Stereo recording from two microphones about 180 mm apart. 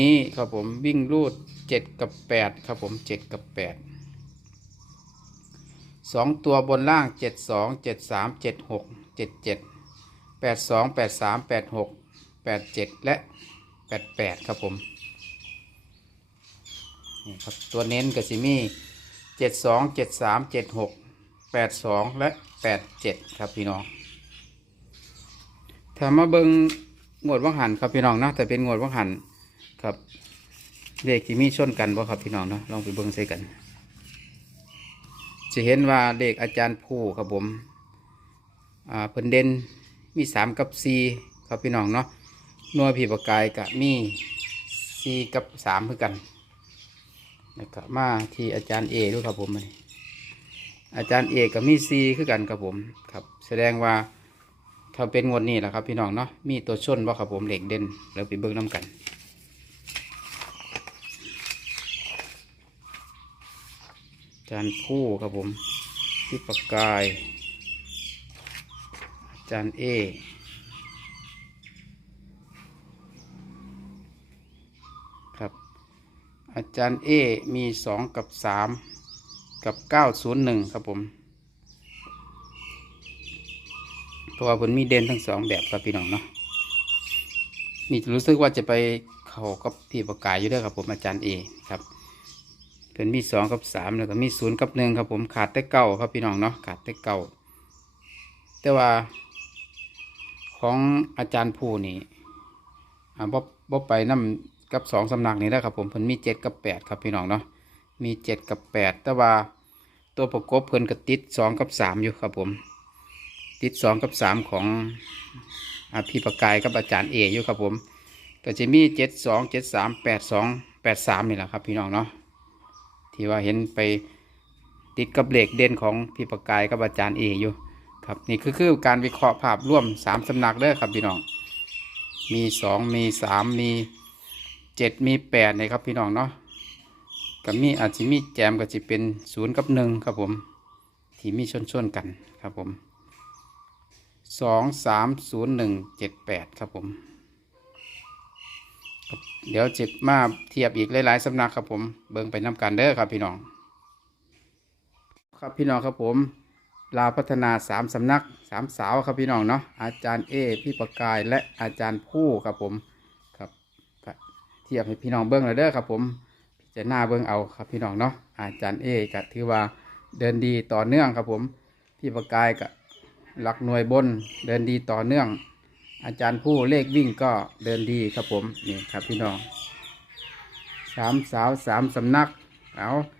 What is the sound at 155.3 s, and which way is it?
Speech, centre (ahead or behind).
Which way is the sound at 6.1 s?
Centre (ahead or behind).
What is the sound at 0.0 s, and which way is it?
Speech, centre (ahead or behind).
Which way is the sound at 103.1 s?
Centre (ahead or behind).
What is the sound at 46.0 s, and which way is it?
Speech, centre (ahead or behind).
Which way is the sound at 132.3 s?
Centre (ahead or behind).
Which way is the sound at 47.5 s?
5° left (ahead or behind).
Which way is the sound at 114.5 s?
Centre (ahead or behind).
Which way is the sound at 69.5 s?
Centre (ahead or behind).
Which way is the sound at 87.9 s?
5° left (ahead or behind).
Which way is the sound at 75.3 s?
Centre (ahead or behind).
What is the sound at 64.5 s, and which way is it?
Speech, centre (ahead or behind).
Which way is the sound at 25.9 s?
Centre (ahead or behind).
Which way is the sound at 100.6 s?
Centre (ahead or behind).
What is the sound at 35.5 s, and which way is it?
Speech, centre (ahead or behind).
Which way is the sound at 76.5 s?
Centre (ahead or behind).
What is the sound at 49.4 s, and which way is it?
Speech, 10° left (ahead or behind).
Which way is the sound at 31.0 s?
10° left (ahead or behind).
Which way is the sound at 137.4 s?
Centre (ahead or behind).